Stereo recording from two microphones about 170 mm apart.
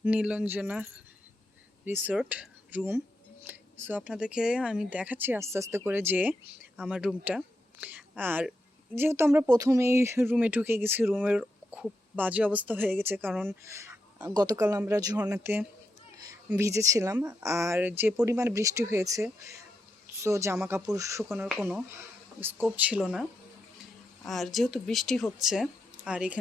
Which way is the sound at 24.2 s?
Centre (ahead or behind).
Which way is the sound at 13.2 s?
Centre (ahead or behind).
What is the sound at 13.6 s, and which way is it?
Speech, 15° right (ahead or behind).